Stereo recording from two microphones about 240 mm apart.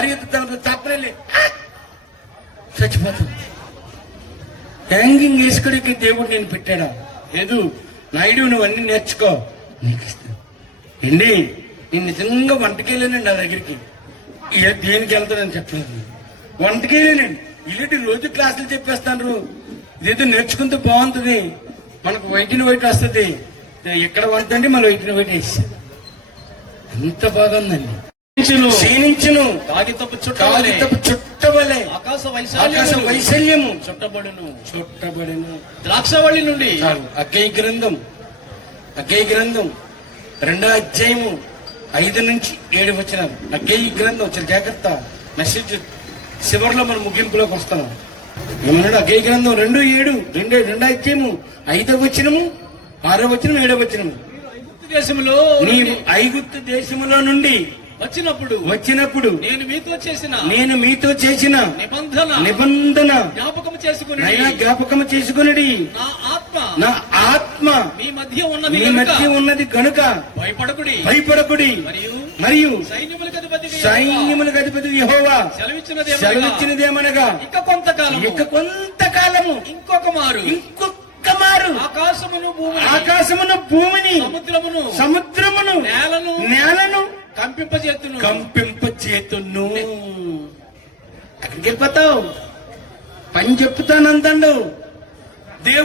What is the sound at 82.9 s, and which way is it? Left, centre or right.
A man's voice, left.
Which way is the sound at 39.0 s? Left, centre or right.
Left.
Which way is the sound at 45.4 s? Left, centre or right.
Left.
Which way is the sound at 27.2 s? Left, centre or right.
Left.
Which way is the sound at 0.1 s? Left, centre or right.
Left.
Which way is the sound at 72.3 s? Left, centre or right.
Left.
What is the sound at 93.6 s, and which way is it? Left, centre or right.
A man's voice, left.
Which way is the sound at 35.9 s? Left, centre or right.
Left.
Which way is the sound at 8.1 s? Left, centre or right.
Left.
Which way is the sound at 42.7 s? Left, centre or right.
Left.